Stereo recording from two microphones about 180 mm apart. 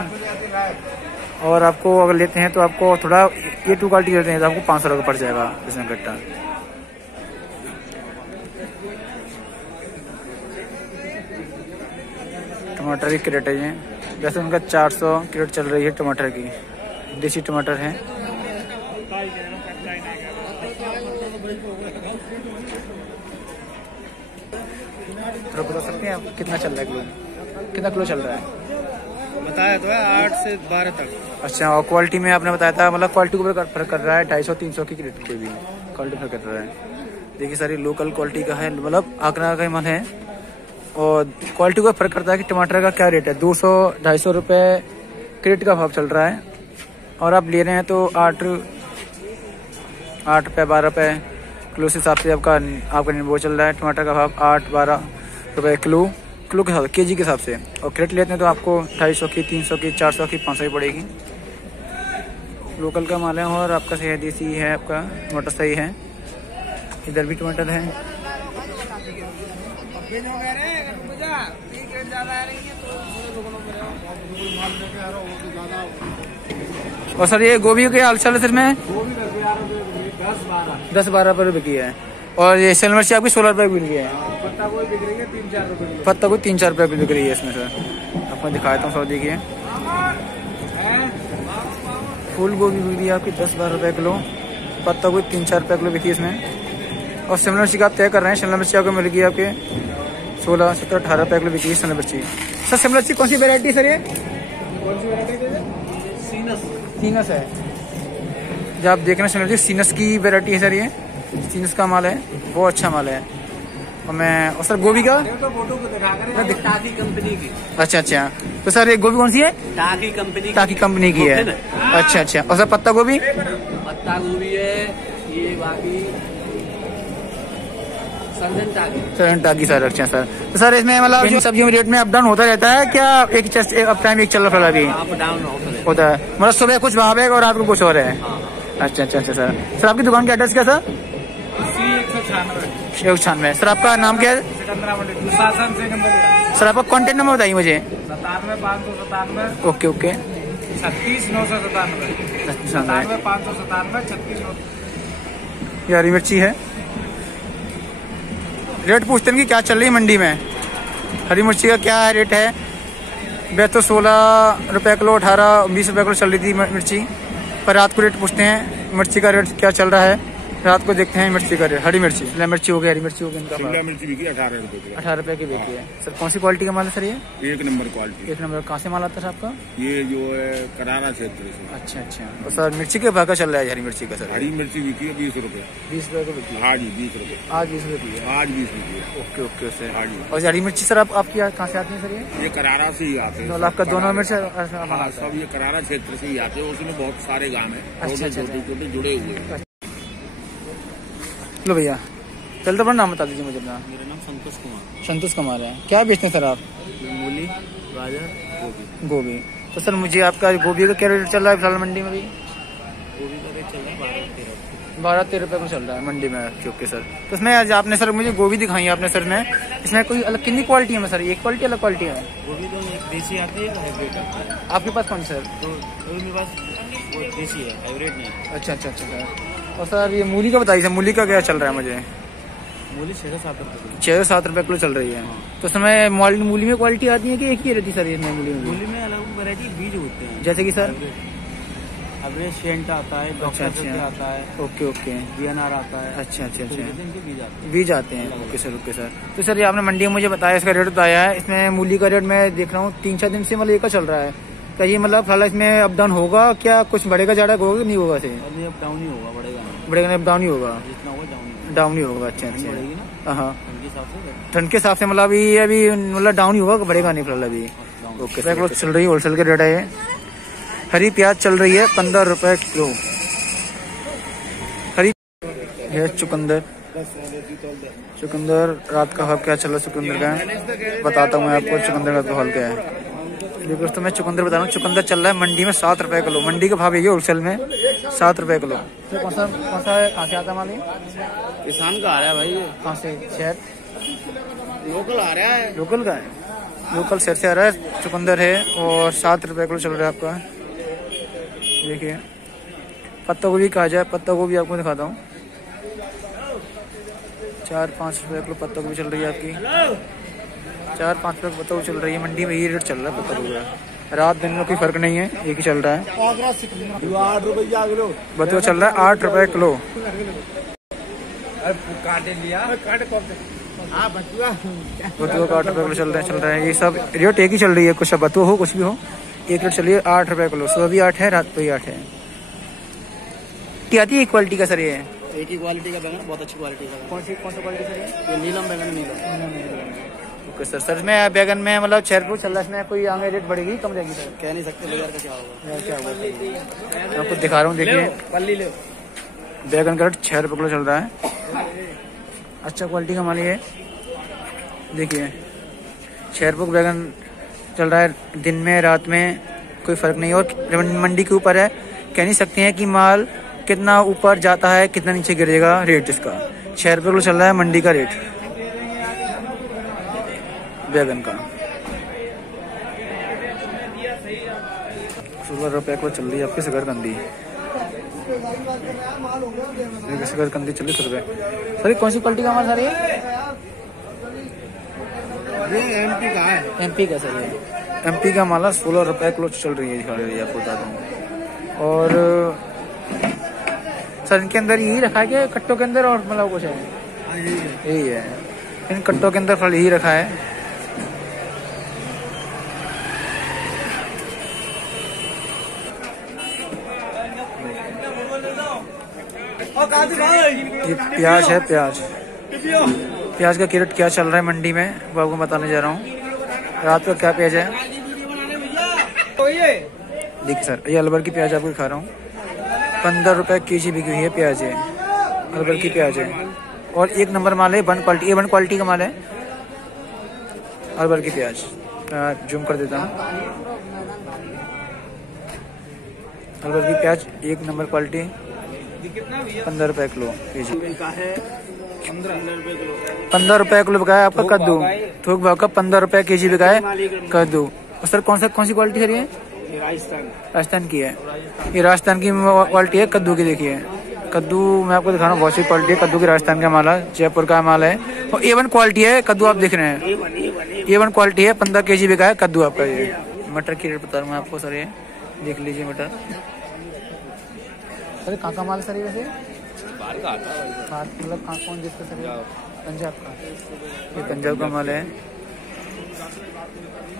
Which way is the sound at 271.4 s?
10° right (ahead or behind).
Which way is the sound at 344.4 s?
35° right (ahead or behind).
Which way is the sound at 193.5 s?
15° right (ahead or behind).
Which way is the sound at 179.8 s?
80° right.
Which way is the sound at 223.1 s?
45° right (ahead or behind).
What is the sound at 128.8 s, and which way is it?
A woman's voice, 35° left (ahead or behind).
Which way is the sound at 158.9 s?
Centre (ahead or behind).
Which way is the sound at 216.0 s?
15° right (ahead or behind).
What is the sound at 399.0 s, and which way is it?
Speech, centre (ahead or behind).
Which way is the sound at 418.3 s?
45° right (ahead or behind).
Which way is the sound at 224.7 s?
20° right (ahead or behind).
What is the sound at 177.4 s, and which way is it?
Speech, 75° right (ahead or behind).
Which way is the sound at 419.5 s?
65° right (ahead or behind).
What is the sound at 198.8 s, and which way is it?
Speech, 60° right (ahead or behind).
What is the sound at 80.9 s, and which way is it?
A man's voice, 25° left (ahead or behind).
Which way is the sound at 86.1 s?
5° left (ahead or behind).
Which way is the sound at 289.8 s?
10° right (ahead or behind).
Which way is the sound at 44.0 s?
30° right (ahead or behind).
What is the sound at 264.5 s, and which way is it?
Speech, 15° left (ahead or behind).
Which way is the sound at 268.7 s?
15° right (ahead or behind).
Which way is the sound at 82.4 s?
Centre (ahead or behind).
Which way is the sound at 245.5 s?
40° left (ahead or behind).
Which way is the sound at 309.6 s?
80° right.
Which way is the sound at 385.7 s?
75° right (ahead or behind).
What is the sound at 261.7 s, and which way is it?
Speech, 20° left (ahead or behind).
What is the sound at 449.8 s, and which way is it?
Speech, 40° left (ahead or behind).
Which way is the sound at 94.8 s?
Centre (ahead or behind).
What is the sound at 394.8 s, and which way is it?
Speech, 20° right (ahead or behind).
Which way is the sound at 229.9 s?
20° right (ahead or behind).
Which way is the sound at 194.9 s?
60° right (ahead or behind).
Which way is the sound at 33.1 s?
20° right (ahead or behind).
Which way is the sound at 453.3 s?
Centre (ahead or behind).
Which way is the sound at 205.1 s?
35° right (ahead or behind).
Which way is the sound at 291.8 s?
40° right (ahead or behind).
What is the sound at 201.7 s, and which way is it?
Speech, 15° right (ahead or behind).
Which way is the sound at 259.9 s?
25° left (ahead or behind).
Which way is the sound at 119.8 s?
10° right (ahead or behind).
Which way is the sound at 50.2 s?
Centre (ahead or behind).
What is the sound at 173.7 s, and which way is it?
A man's voice, 55° right (ahead or behind).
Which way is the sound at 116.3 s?
25° left (ahead or behind).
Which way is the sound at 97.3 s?
5° right (ahead or behind).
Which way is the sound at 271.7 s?
Centre (ahead or behind).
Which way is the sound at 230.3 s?
35° right (ahead or behind).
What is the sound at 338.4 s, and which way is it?
Speech, 25° right (ahead or behind).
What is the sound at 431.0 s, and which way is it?
Speech, centre (ahead or behind).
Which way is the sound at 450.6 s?
20° left (ahead or behind).